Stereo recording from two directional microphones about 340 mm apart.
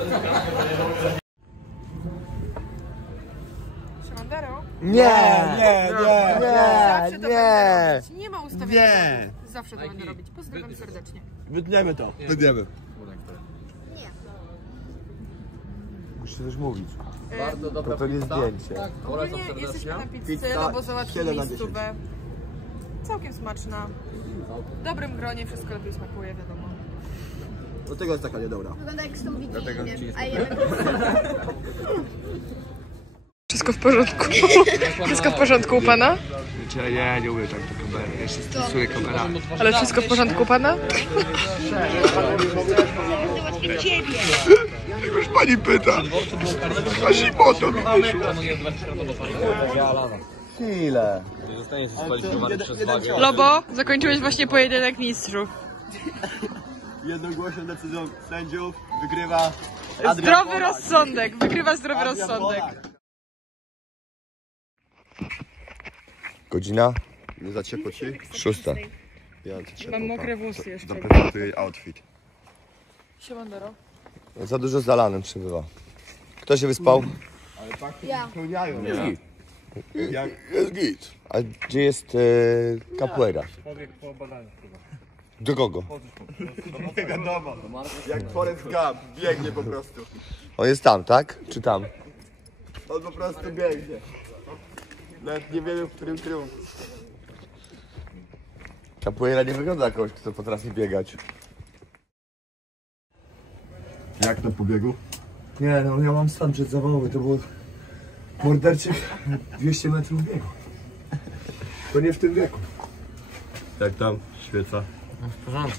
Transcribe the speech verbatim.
Szymandero? Nie, nie, nie, nie, nie. Nie ma ustawienia. Nie. Zawsze to będę robić. Pozdrawiam serdecznie. Wytniemy to. Wytniemy. Nie. Musisz coś mówić. Bardzo dobra to, to nie zdjęcie. Tak, ogólnie jesteśmy na pizzy, no bo załatwili miejscówę. Całkiem smaczna. W dobrym gronie wszystko lepiej smakuje, wiadomo. Dlatego jest taka niedobra. Wygląda jak z tą widzimy, a jemy Wszystko w porządku. Wszystko w porządku u pana? Znaczy, nie, nie umiem tak do kamery. Ja się stresuję kamera. Ale wszystko w porządku u pana? Ciebie. Już pani pyta. A zimoto mi Chwilę. Lobo, zakończyłeś właśnie pojedynek mistrzów. Jednogłośną decyzją sędziów wygrywa Adrian Zdrowy Polak. rozsądek, wygrywa zdrowy Adrian rozsądek. Polak. Godzina? Nie za ciepło ci? Szósta. Ja Mam mokre włosy jeszcze. Zaprezentuję jej outfit. Siemandero. Za dużo zalanym przybywa. Kto się wyspał? Ale tak ja. Spełniają. Jest git. Jak? Jest git. A gdzie jest e, capoeira? Powiek po badaniu chyba. Do kogo? Nie wiadomo. Jak Forrest Gump. Biegnie po prostu. On jest tam, tak? Czy tam? On po prostu biegnie. Nawet nie wiemy, w którym kierunku. Capoeira nie wygląda jak kogoś, kto potrafi biegać. Jak to pobiegu? Nie, no ja mam stan przedzawałowy, to było morderczych dwieście metrów biegu. To nie w tym wieku. Jak tam świeca? No w porządku.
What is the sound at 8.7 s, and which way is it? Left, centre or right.
Speech, left.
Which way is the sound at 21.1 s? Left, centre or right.
Centre.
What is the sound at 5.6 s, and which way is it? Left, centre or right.
Speech, centre.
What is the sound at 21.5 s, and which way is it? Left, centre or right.
Speech, centre.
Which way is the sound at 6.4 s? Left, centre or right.
Centre.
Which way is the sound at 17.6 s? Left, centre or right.
Centre.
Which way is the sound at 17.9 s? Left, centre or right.
Centre.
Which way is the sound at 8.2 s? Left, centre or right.
Centre.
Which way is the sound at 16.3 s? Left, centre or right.
Centre.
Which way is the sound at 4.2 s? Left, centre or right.
Centre.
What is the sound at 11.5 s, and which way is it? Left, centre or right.
A man's voice, right.